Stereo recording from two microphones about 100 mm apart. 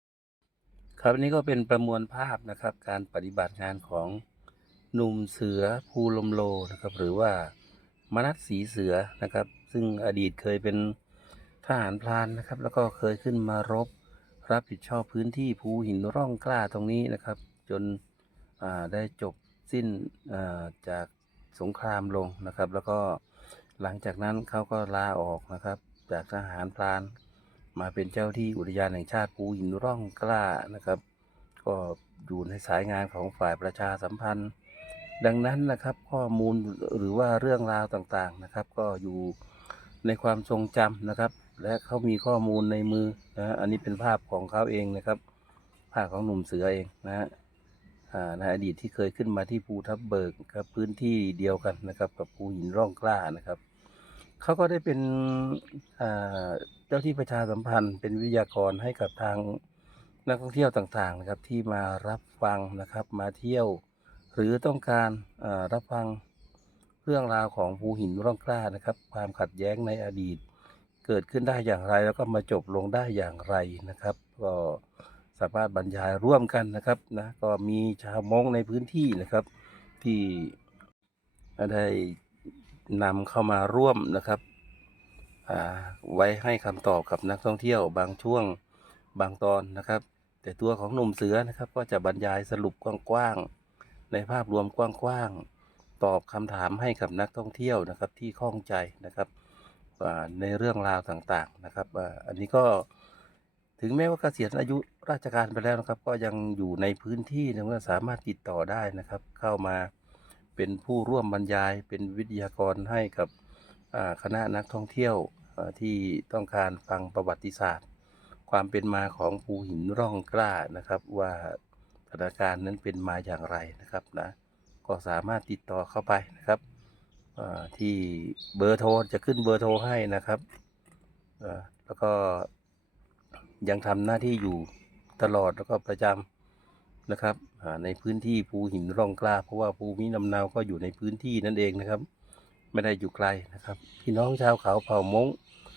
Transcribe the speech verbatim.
ครับนี่ก็เป็นประมวลภาพนะครับการปฏิบัติงานของหนุ่มเสือภูลมโลนะครับหรือว่ามนัสศรีเสือนะครับซึ่งอดีตเคยเป็นทหารพรานนะครับแล้วก็เคยขึ้นมารบรับผิดชอบพื้นที่ภูหินร่องกล้าตรงนี้นะครับจนได้จบสิ้นจากสงครามลงนะครับแล้วก็หลังจากนั้นเขาก็ลาออกนะครับจากทหารพรานมาเป็นเจ้าที่อุทยานแห่งชาติภูหินร่องกล้านะครับก็อยู่ในสายงานของฝ่ายประชาสัมพันธ์ดังนั้นนะครับข้อมูลหรือว่าเรื่องราวต่างๆนะครับก็อยู่ในความทรงจำนะครับและเขามีข้อมูลในมือนะอันนี้เป็นภาพของเขาเองนะครับภาพของหนุ่มเสือเองนะฮะในอดีตที่เคยขึ้นมาที่ภูทับเบิกครับพื้นที่เดียวกันนะครับกับภูหินร่องกล้านะครับเขาก็ได้เป็นเจ้าที่ประชาสัมพันธ์เป็นวิทยากรให้กับทางนักท่องเที่ยวต่างๆนะครับที่มารับฟังนะครับมาเที่ยวหรือต้องการรับฟังเรื่องราวของภูหินร่องกล้านะครับความขัดแย้งในอดีตเกิดขึ้นได้อย่างไรแล้วก็มาจบลงได้อย่างไรนะครับก็สามารถบรรยายร่วมกันนะครับนะก็มีชาวมงในพื้นที่นะครับที่ได้นำเข้ามาร่วมนะครับไว้ให้คำตอบกับนักท่องเที่ยวบางช่วงบางตอนนะครับแต่ตัวของหนุ่มเสือนะครับก็จะบรรยายสรุปกว้างๆในภาพรวมกว้างๆตอบคำถามให้กับนักท่องเที่ยวนะครับที่ข้องใจนะครับในเรื่องราวต่างๆนะครับอันนี้ก็ถึงแม้ว่าเกษียณอายุราชการไปแล้วนะครับก็ยังอยู่ในพื้นที่นะว่าสามารถติดต่อได้นะครับเข้ามาเป็นผู้ร่วมบรรยายเป็นวิทยากรให้กับคณะนักท่องเที่ยวที่ต้องการฟังประวัติศาสตร์ความเป็นมาของภูหินร่องกล้านะครับว่าสถานการณ์นั้นเป็นมาอย่างไรนะครับนะก็สามารถติดต่อเข้าไปนะครับที่เบอร์โทรจะขึ้นเบอร์โทรให้นะครับแล้วก็ยังทำหน้าที่อยู่ตลอดแล้วก็ประจำนะครับในพื้นที่ภูหินร่องกล้าเพราะว่าภูมิลำเนาก็อยู่ในพื้นที่นั่นเองนะครับไม่ได้อยู่ไกลนะครับพี่น้องชาวเขาเผ่ามง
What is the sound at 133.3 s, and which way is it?
Dog, 5° left (ahead or behind).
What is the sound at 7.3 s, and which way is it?
Speech, 10° right (ahead or behind).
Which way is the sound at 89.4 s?
5° left (ahead or behind).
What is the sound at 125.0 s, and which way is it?
Speech, 5° left (ahead or behind).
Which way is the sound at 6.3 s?
20° right (ahead or behind).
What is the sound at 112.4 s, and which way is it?
Speech, 5° left (ahead or behind).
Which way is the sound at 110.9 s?
10° right (ahead or behind).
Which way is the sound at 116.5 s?
5° left (ahead or behind).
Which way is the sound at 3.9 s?
40° right (ahead or behind).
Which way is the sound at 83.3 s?
15° left (ahead or behind).